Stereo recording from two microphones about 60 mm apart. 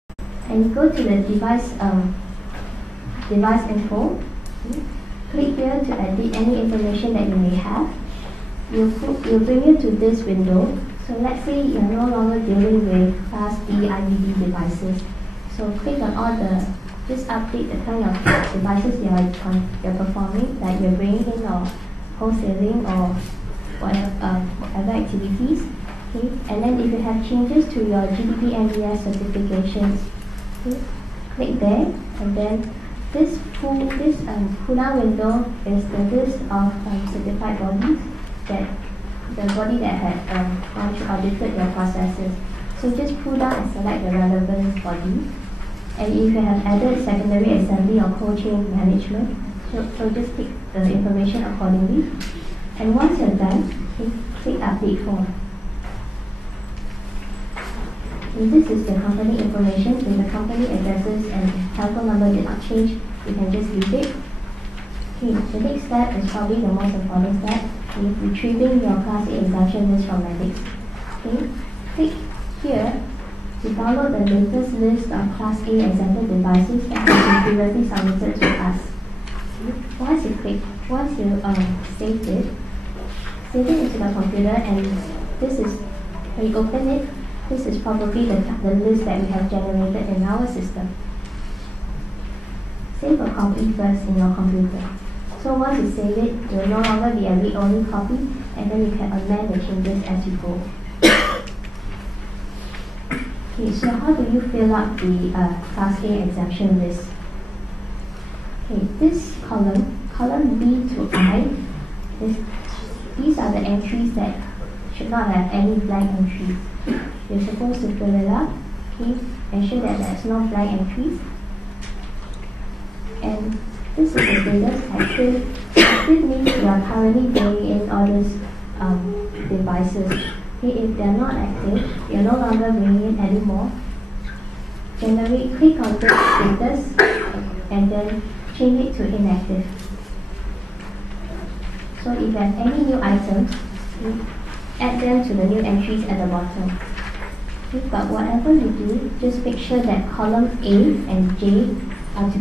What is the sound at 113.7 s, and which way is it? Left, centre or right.
A woman's voice, centre.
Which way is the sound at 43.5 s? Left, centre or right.
Centre.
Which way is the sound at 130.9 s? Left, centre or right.
Centre.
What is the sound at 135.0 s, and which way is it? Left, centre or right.
A woman's voice, centre.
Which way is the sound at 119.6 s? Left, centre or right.
Centre.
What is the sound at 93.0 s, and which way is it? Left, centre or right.
A woman's voice, centre.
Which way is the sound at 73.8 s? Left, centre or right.
Centre.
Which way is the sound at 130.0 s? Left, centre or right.
Left.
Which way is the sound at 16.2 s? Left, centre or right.
Centre.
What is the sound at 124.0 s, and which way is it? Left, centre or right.
Speech, left.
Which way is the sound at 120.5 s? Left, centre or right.
Centre.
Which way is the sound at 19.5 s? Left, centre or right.
Centre.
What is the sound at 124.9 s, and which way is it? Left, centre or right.
Speech, left.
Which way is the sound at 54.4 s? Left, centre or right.
Centre.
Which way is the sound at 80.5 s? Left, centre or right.
Centre.